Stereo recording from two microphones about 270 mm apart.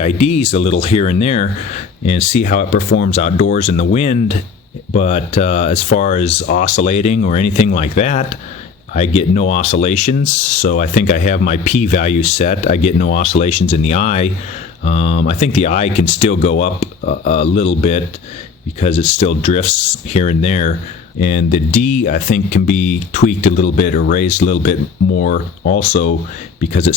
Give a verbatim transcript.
I Ds a little here and there and see how it performs outdoors in the wind. But uh, as far as oscillating or anything like that, I get no oscillations. So I think I have my p-value set. I get no oscillations in the I. Um, I think the I can still go up a, a little bit because it still drifts here and there. And the D, I think, can be tweaked a little bit or raised a little bit more also because it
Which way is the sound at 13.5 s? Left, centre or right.
Left.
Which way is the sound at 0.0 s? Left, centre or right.
Left.